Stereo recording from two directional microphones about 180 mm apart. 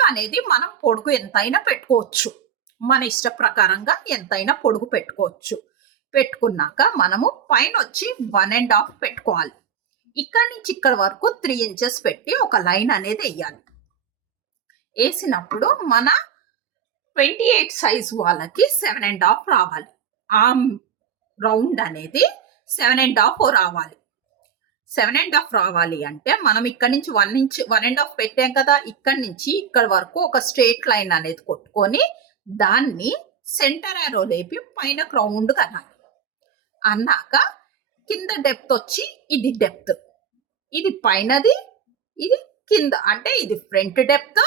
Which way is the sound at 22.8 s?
55° left (ahead or behind).